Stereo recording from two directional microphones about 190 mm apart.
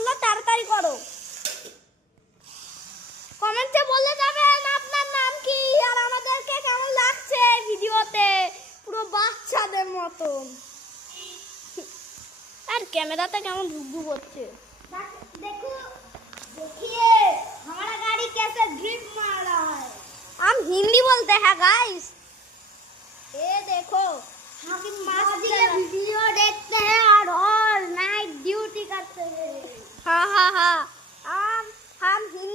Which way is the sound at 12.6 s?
Centre (ahead or behind).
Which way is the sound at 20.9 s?
15° left (ahead or behind).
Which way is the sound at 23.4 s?
50° left (ahead or behind).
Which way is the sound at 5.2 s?
15° left (ahead or behind).